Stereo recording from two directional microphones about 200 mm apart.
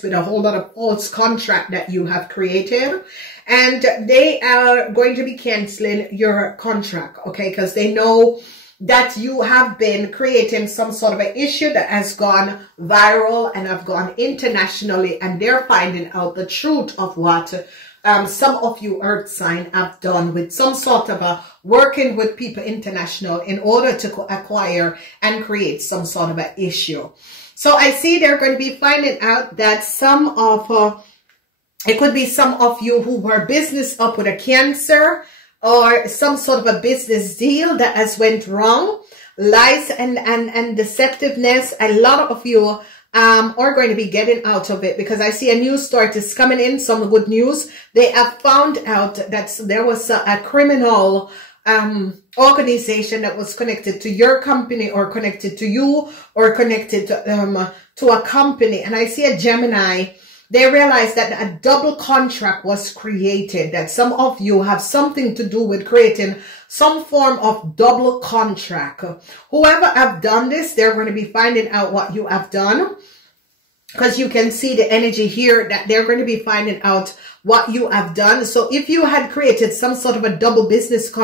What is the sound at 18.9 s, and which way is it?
Speech, 50° left (ahead or behind).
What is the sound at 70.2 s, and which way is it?
Speech, 50° left (ahead or behind).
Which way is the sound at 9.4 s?
50° left (ahead or behind).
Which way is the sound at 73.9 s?
50° left (ahead or behind).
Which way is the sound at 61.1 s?
45° left (ahead or behind).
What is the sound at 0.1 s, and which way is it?
Speech, 50° left (ahead or behind).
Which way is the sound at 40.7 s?
45° left (ahead or behind).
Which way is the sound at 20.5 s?
50° left (ahead or behind).